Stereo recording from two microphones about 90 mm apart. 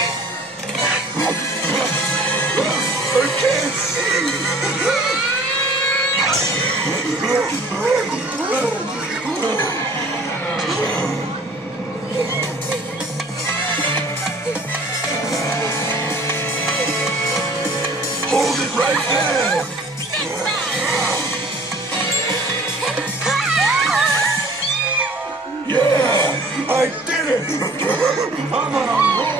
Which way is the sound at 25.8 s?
25° left (ahead or behind).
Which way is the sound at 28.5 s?
10° right (ahead or behind).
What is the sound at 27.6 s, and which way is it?
Speech, 25° left (ahead or behind).